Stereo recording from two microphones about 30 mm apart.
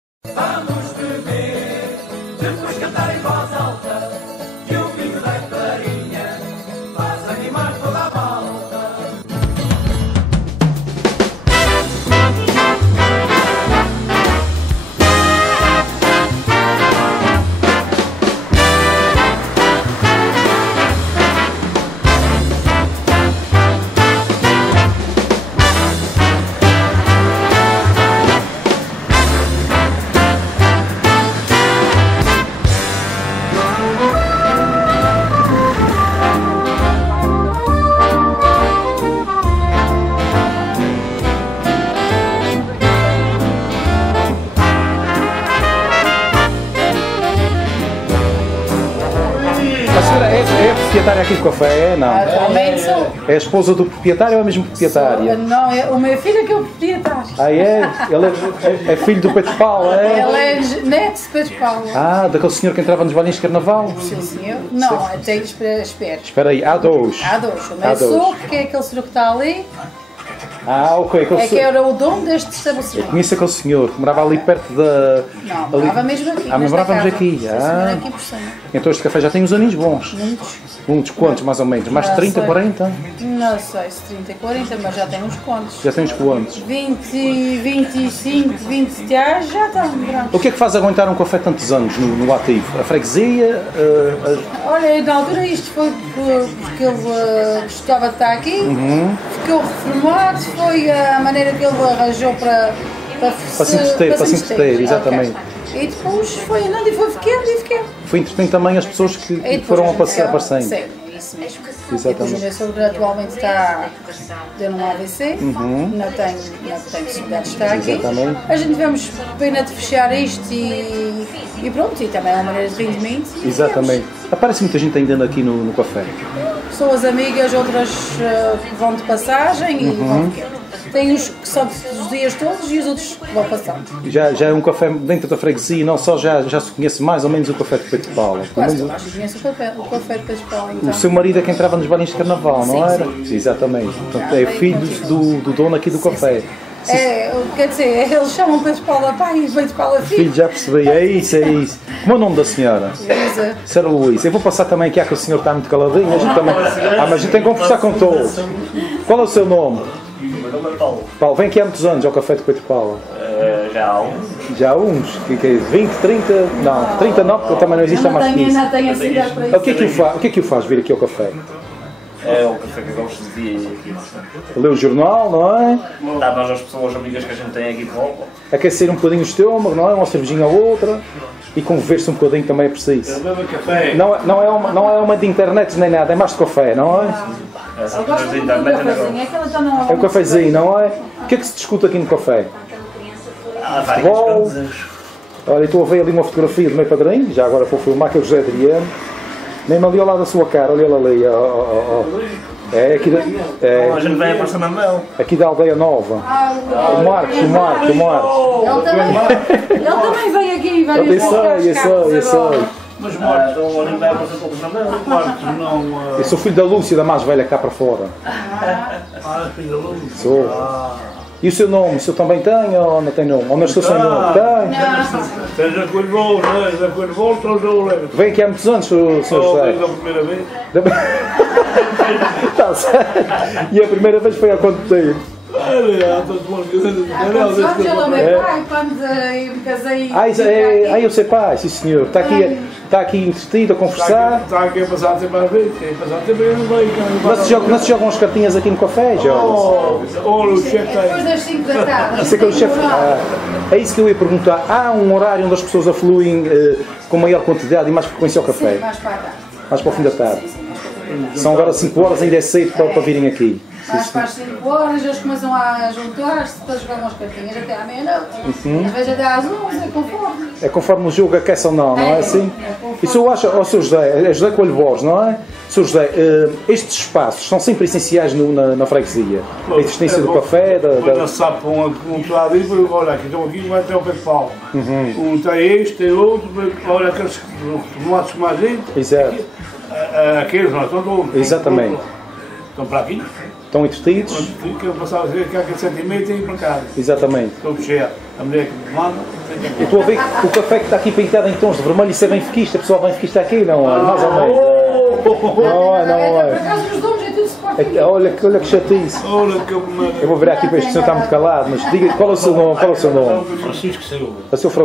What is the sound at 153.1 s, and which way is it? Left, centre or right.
A woman's voice, centre.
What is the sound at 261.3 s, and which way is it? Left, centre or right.
Speech, centre.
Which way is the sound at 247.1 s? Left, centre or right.
Centre.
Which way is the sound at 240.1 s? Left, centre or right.
Centre.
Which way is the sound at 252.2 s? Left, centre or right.
Centre.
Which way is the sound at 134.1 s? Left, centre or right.
Centre.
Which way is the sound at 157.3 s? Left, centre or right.
Right.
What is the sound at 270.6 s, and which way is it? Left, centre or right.
Speech, centre.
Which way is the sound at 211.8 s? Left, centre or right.
Centre.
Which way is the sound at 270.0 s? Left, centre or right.
Centre.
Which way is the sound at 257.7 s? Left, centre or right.
Centre.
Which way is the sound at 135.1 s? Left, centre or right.
Centre.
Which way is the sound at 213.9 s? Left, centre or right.
Centre.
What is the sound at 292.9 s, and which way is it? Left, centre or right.
Speech, centre.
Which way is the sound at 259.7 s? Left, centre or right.
Centre.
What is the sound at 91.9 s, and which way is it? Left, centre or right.
A woman's voice, centre.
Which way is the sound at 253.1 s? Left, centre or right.
Centre.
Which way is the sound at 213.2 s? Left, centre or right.
Centre.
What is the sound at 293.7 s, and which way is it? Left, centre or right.
Speech, centre.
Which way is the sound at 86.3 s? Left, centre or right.
Centre.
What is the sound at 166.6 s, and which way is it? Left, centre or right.
A man's voice, centre.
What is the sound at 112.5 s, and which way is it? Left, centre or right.
A woman's voice, centre.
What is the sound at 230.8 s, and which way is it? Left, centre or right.
A man's voice, centre.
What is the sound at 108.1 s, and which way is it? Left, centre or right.
Speech, centre.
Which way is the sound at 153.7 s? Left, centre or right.
Right.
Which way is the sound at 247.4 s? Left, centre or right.
Centre.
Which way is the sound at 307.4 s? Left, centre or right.
Centre.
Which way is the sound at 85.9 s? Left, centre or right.
Centre.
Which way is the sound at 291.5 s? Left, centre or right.
Centre.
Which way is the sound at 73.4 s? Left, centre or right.
Centre.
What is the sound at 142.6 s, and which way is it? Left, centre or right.
A woman's voice, centre.